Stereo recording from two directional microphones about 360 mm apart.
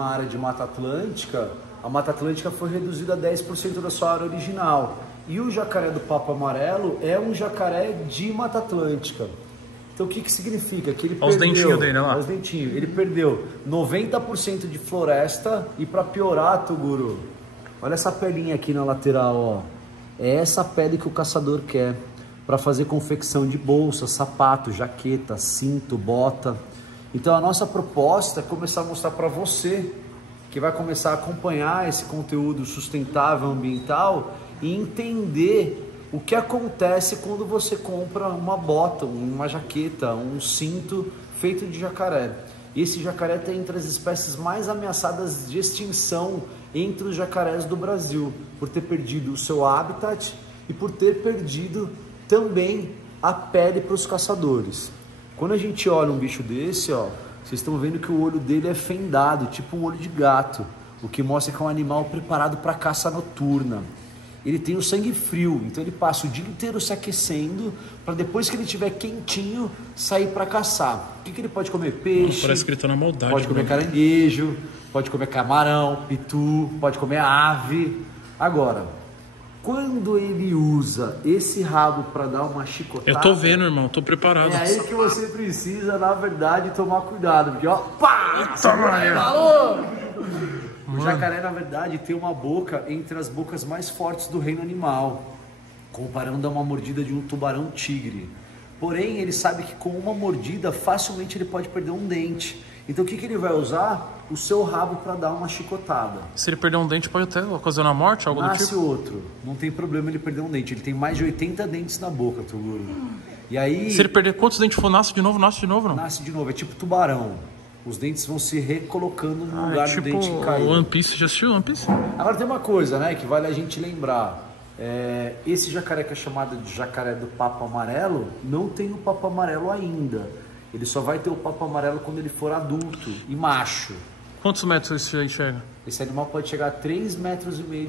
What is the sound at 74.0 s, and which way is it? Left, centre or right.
A man's voice, centre.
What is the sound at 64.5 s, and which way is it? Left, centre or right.
A man's voice, centre.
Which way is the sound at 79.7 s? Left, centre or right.
Centre.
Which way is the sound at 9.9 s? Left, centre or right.
Centre.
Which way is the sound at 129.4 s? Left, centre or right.
Centre.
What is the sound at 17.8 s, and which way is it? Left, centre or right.
Speech, centre.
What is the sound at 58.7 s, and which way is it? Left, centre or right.
A man's voice, centre.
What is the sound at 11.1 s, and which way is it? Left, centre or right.
Speech, centre.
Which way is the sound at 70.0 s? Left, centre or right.
Centre.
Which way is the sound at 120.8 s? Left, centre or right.
Centre.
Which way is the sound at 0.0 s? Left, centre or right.
Centre.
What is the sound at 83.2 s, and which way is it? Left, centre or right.
A man's voice, centre.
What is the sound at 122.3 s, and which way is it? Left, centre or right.
A man's voice, centre.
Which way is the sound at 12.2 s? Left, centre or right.
Centre.